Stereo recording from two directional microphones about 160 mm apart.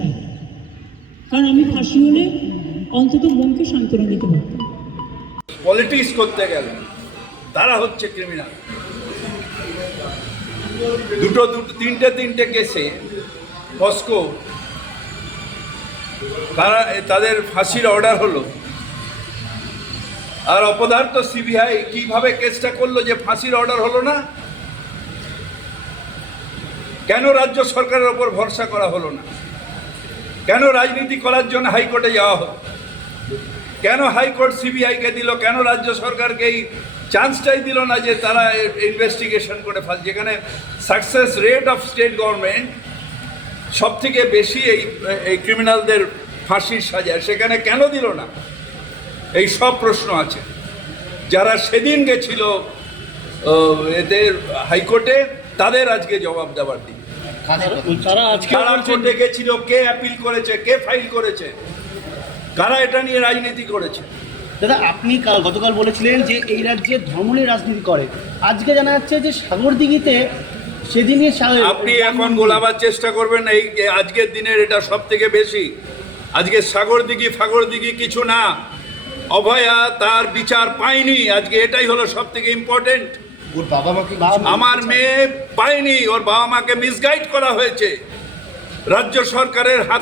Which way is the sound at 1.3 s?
30° left (ahead or behind).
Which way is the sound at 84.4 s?
10° left (ahead or behind).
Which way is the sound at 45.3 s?
10° right (ahead or behind).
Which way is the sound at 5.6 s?
15° left (ahead or behind).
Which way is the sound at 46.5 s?
10° left (ahead or behind).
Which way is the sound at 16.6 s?
10° left (ahead or behind).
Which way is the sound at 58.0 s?
45° right (ahead or behind).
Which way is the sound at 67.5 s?
30° right (ahead or behind).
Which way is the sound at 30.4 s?
10° left (ahead or behind).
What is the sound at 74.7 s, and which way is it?
Speech, 10° left (ahead or behind).